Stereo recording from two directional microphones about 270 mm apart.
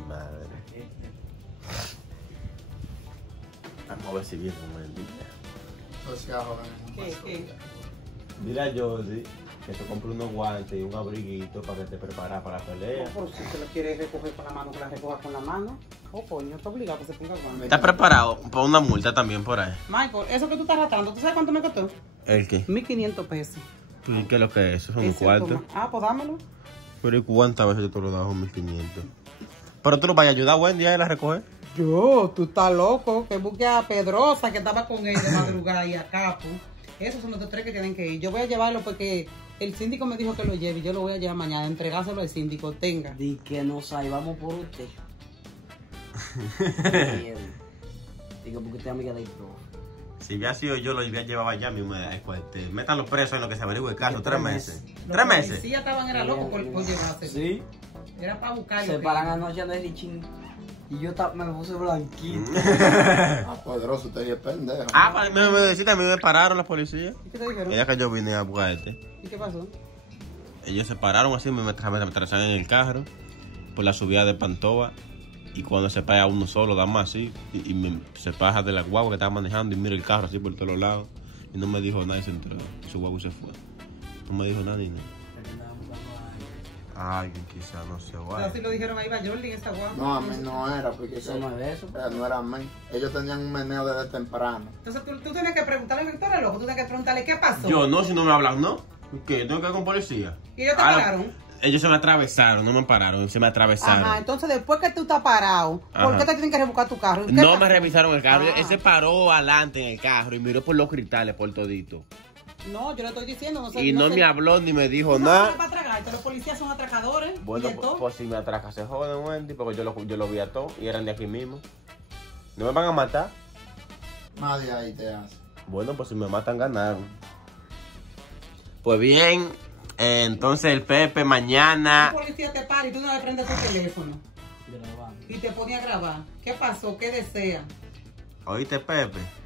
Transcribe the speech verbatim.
Madre. Vamos a ver si viene un buen día. O sea, ¿qué, qué? Mira, Jordi, que te compré unos guantes y un abriguito para que te preparas para la pelea. Oh, si se lo quieres recoger con la mano, que la recoja con la mano. Oh, coño, está obligado que se ponga guantes. ¿Estás preparado para una multa también por ahí? Michael, eso que tú estás ratando, ¿tú sabes cuánto me costó? ¿El qué? mil quinientos pesos. ¿Y qué es lo que es? ¿Eso son un cuarto? Ah, pues dámelo. Pero ¿y cuántas veces yo te lo he dado mil quinientos? ¿Pero tú lo vas a ayudar a Wendy a ir a recoger? Yo, tú estás loco. Que busque a Pedrosa, que estaba con él de madrugada, y a Capo. Esos son los tres que tienen que ir. Yo voy a llevarlo porque el síndico me dijo que lo lleve y yo lo voy a llevar mañana. Entregárselo al síndico. Tenga. Di que nos vamos por usted. Digo, porque usted es amiga de todo. Si hubiera sido yo, lo hubiera llevado allá mismo a este. Métanlo preso en lo que se averigüe el caso. Tres meses. ¿Tres meses? Sí, ya estaban, era loco por, por llevarse. Sí. Era para buscarlo. Se paran anoche de Riching. Y yo me lo puse blanquito. Ah, poderoso, usted es pendejo. Ah, me, me decía, a mí me pararon las policías. ¿Y qué te dijeron? Ella que yo vine a buscar este. ¿Y qué pasó? Ellos se pararon así, me atrasaron en el carro por la subida de Pantoa. Y cuando se para uno solo, da más así. Y, y me, se pasa de la guagua que estaba manejando y mira el carro así por todos lados. Y no me dijo nada y se entró. Y su guagua se fue. No me dijo nada ni nada. Ay, quizás no sé, guay. Así lo dijeron ahí, va Jordi en esta guapa. No, a mí no era, porque eso no es eso. No era a mí. Ellos tenían un meneo desde temprano. Entonces tú, tú tienes que preguntarle, Víctor, loco, tú tienes que preguntarle qué pasó. Yo no, si no me hablan, ¿no? ¿Qué? Yo tengo que ir con policía. ¿Y ellos te ah, pararon? Ellos se me atravesaron, no me pararon, se me atravesaron. Ajá, entonces después que tú estás parado, Ajá. ¿por qué te tienen que rebuscar tu carro? No me revisaron el carro, Ajá. él se paró adelante en el carro y miró por los cristales, por todito. No, yo le estoy diciendo, no sé. Y no, no sé. me habló ni me dijo no nada. Para atracar, los policías son atracadores. Bueno, pues, pues si me atraca se joden, Wendy, porque yo lo, yo lo vi a todos y eran de aquí mismo. ¿No me van a matar? Nadie ahí te hace. Bueno, pues si me matan, ganaron. Pues bien, eh, entonces el Pepe mañana. Un policía te para y tú no le prendes tu teléfono. Grabando. Y te pone a grabar. ¿Qué pasó? ¿Qué desea? ¿Oíste, Pepe?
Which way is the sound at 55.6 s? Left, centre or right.
Right.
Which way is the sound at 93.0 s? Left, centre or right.
Centre.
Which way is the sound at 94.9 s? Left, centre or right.
Right.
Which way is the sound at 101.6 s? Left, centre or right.
Right.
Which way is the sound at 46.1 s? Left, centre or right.
Centre.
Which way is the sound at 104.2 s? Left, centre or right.
Centre.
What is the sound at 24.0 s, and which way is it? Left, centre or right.
Speech, right.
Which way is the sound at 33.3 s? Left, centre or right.
Centre.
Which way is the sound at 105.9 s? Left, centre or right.
Right.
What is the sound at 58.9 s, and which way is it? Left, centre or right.
Speech, centre.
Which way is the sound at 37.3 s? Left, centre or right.
Right.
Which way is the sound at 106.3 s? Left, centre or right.
Centre.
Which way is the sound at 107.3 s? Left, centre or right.
Right.